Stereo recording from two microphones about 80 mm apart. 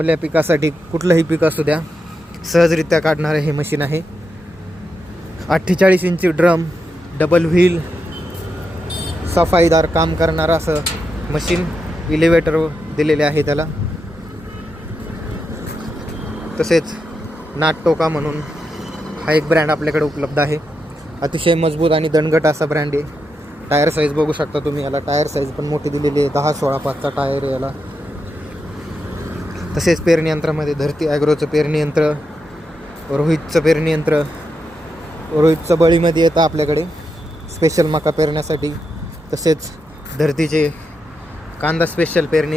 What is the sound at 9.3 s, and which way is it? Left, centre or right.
Speech, right.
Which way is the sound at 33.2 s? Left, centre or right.
Centre.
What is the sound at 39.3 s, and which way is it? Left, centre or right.
Speech, right.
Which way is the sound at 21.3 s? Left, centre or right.
Right.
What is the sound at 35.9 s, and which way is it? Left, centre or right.
Speech, right.